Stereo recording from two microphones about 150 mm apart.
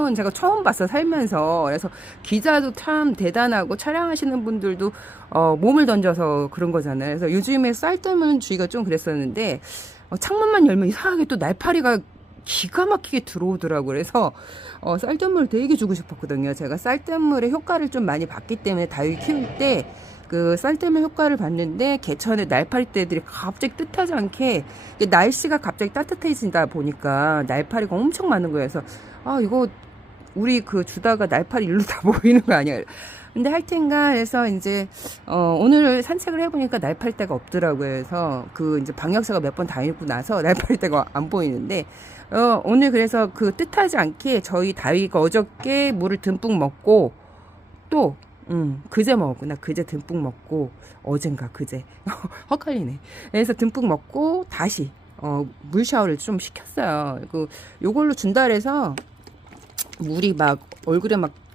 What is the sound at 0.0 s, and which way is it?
Speech, 10° right (ahead or behind).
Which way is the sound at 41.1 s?
20° right (ahead or behind).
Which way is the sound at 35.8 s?
15° right (ahead or behind).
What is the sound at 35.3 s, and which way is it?
Speech, 35° right (ahead or behind).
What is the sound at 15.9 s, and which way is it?
Speech, 20° right (ahead or behind).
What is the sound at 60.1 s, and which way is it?
Speech, 30° right (ahead or behind).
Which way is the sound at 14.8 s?
35° right (ahead or behind).